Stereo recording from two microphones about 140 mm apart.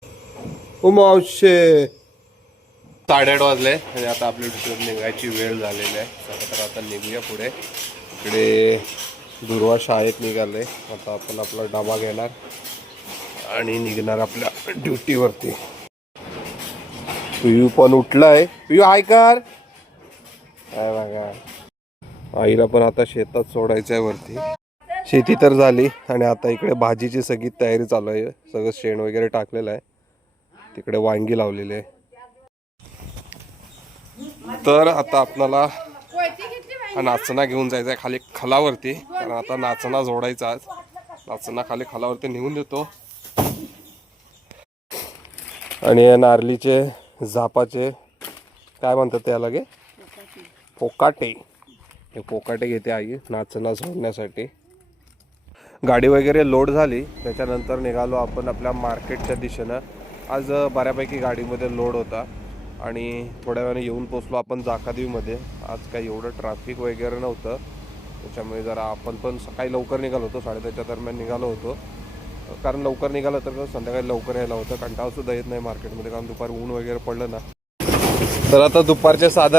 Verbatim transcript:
मावशे साडेआठ वाजले आणि आता आपल्या ड्युटीवर निघायची वेळ झालेली आहे. तर आता निघूया पुढे. इकडे दुर्वा शाळेत निघाले. आता आपण आपला डबा घेणार आणि निघणार आपल्या ड्युटीवरती. पियू पण उठलाय. पियू हाय कर. काय बघा आईला पण आता शेतात सोडायचं आहे वरती. शेती तर झाली आणि आता इकडे भाजीची सगळी तयारी चालू आहे. सगळं शेण वगैरे टाकलेलं आहे. तिकडे वांगी लावलेली आहे. तर आता आपल्याला नाचना घेऊन जायचं आहे खाली खालावरती. कारण आता नाचना जोडायचा. आज नाचना खाली खालावरती नेऊन देतो. आणि नारळीचे झापाचे काय म्हणतात त्याला गे पोकाटे. हे पोकाटे घेते आई नाचना जोडण्यासाठी. गाडी वगैरे लोड झाली त्याच्यानंतर निघालो आपण आपल्या मार्केटच्या दिशेनं. आज बऱ्यापैकी गाडीमध्ये लोड होता आणि थोड्या वेळाने येऊन पोचलो आपण जाकादेवीमध्ये. आज काही एवढं ट्रॅफिक वगैरे नव्हतं त्याच्यामुळे जरा आपण पण सकाळी लवकर निघालो होतो. साडेदहाच्या दरम्यान निघालो होतो. कारण लवकर निघालं तर संध्याकाळी लवकर यायला होतं. कंटाळासुद्धा येत नाही मार्केटमध्ये कारण दुपारी ऊन वगैरे पडलं ना. तर आता दुपारचे साधारण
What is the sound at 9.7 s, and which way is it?
Speech, 55° left (ahead or behind).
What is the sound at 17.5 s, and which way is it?
Speech, 25° left (ahead or behind).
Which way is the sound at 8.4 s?
35° left (ahead or behind).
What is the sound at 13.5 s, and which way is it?
Speech, 10° left (ahead or behind).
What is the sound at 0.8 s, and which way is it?
Speech, 5° left (ahead or behind).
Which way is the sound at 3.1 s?
5° left (ahead or behind).